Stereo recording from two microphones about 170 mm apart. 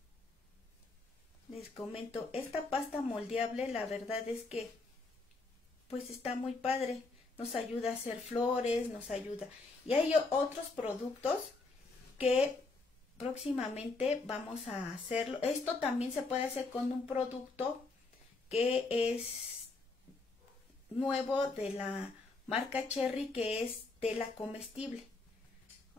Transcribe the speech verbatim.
Les comento, esta pasta moldeable, la verdad es que pues está muy padre. Nos ayuda a hacer flores, nos ayuda. Y hay otros productos que próximamente vamos a hacerlo. Esto también se puede hacer con un producto que es nuevo de la marca Cherry, que es tela comestible.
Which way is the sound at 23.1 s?
40° left (ahead or behind).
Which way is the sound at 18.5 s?
35° left (ahead or behind).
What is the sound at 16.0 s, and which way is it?
Speech, 40° left (ahead or behind).